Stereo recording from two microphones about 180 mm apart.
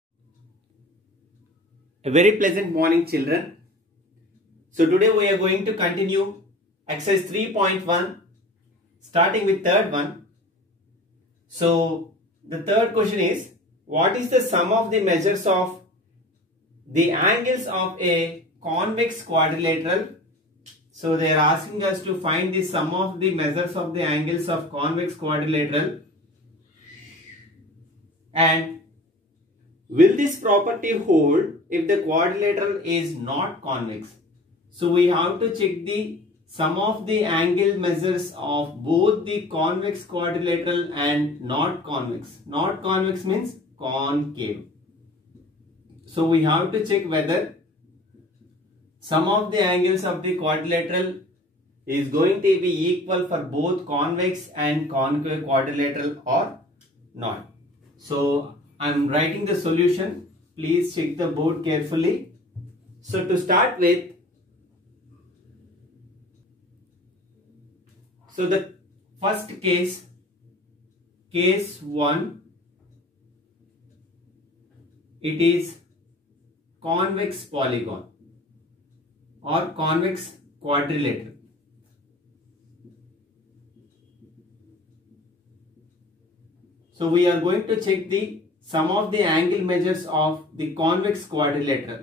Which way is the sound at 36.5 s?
30° right (ahead or behind).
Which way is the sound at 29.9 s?
45° right (ahead or behind).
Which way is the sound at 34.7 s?
25° right (ahead or behind).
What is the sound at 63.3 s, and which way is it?
Speech, 55° right (ahead or behind).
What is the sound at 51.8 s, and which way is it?
A man's voice, 55° right (ahead or behind).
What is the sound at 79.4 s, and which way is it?
Speech, 30° right (ahead or behind).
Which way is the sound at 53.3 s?
40° right (ahead or behind).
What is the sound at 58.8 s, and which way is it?
Speech, 35° right (ahead or behind).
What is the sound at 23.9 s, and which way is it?
Speech, 30° right (ahead or behind).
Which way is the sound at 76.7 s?
30° right (ahead or behind).